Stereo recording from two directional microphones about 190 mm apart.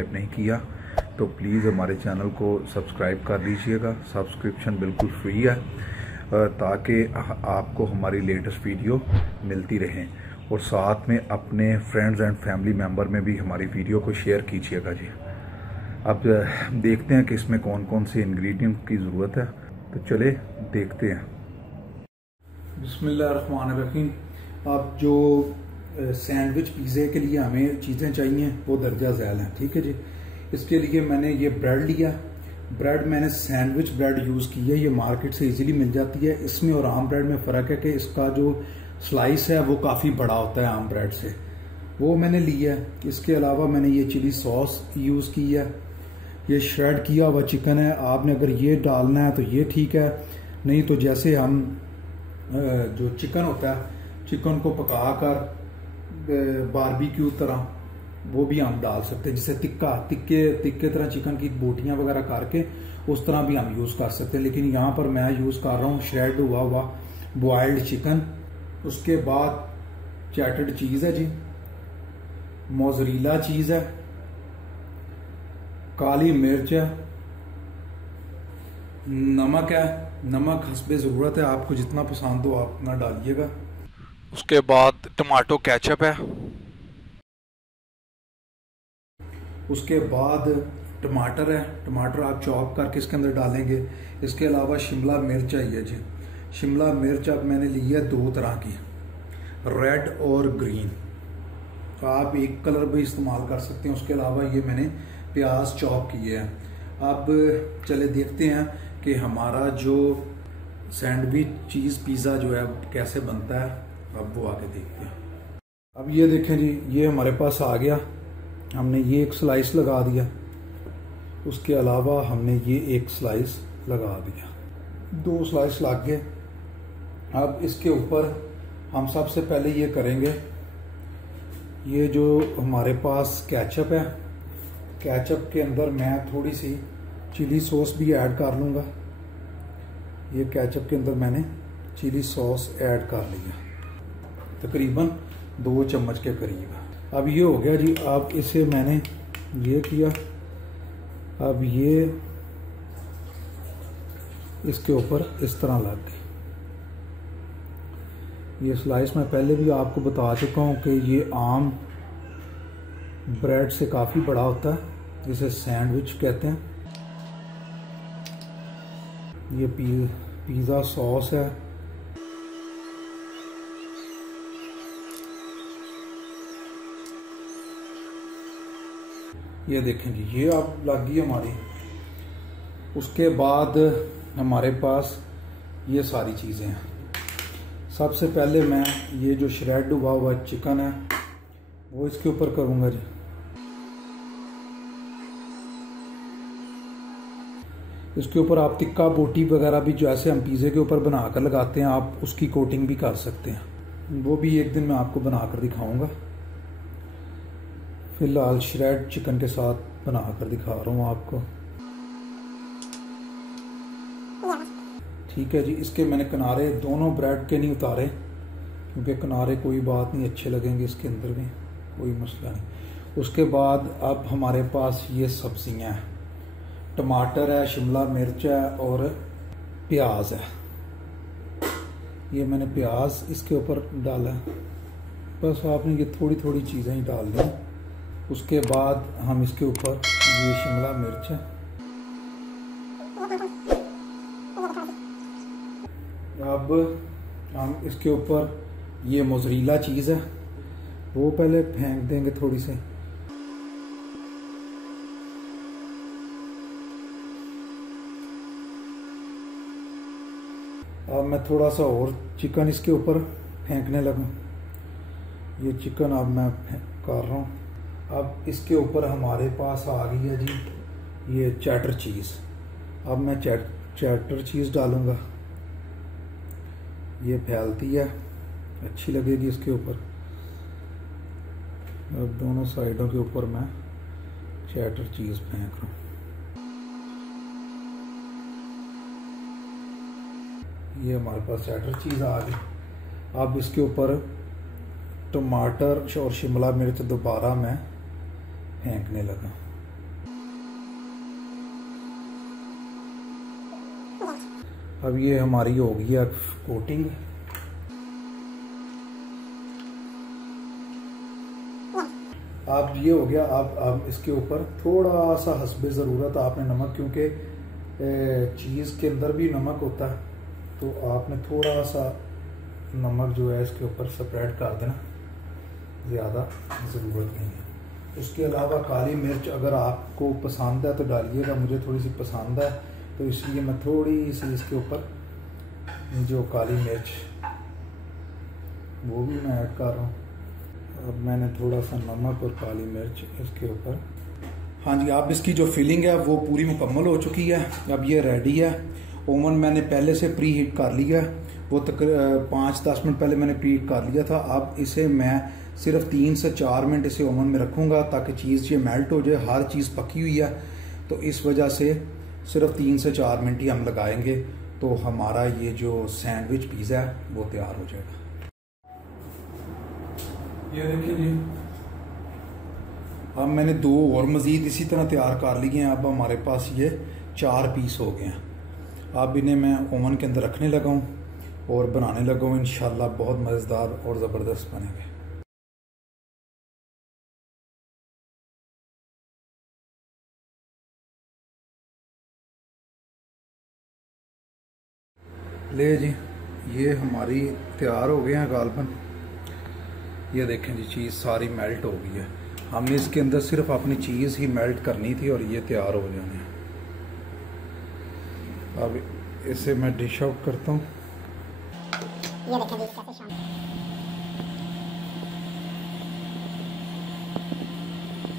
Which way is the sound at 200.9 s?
15° left (ahead or behind).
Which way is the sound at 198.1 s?
30° left (ahead or behind).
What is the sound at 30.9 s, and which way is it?
A man's voice, 55° left (ahead or behind).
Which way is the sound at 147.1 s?
40° left (ahead or behind).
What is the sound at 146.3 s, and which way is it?
A man's voice, 15° left (ahead or behind).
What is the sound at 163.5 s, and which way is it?
Speech, 30° left (ahead or behind).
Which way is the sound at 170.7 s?
35° left (ahead or behind).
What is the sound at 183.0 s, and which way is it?
Speech, 20° left (ahead or behind).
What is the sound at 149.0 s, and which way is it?
Finger snapping, 5° right (ahead or behind).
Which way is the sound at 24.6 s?
40° left (ahead or behind).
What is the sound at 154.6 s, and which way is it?
Speech, 30° left (ahead or behind).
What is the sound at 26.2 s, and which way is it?
A man's voice, 50° left (ahead or behind).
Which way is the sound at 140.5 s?
35° left (ahead or behind).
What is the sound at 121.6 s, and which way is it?
Speech, 40° left (ahead or behind).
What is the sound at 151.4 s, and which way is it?
Speech, 30° left (ahead or behind).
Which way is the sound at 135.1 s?
40° left (ahead or behind).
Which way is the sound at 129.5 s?
45° left (ahead or behind).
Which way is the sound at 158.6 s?
25° left (ahead or behind).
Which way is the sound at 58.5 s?
50° left (ahead or behind).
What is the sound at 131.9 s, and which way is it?
Speech, 35° left (ahead or behind).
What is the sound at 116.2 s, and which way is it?
A man's voice, 25° left (ahead or behind).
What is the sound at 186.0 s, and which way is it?
A man's voice, 25° left (ahead or behind).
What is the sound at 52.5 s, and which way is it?
Speech, 50° left (ahead or behind).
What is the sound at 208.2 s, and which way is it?
A man's voice, 30° left (ahead or behind).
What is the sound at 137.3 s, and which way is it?
Speech, 40° left (ahead or behind).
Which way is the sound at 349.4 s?
35° right (ahead or behind).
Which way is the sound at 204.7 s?
35° left (ahead or behind).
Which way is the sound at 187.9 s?
35° left (ahead or behind).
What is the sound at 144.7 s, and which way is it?
Speech, 35° left (ahead or behind).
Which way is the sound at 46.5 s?
50° left (ahead or behind).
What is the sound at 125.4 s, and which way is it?
Speech, 40° left (ahead or behind).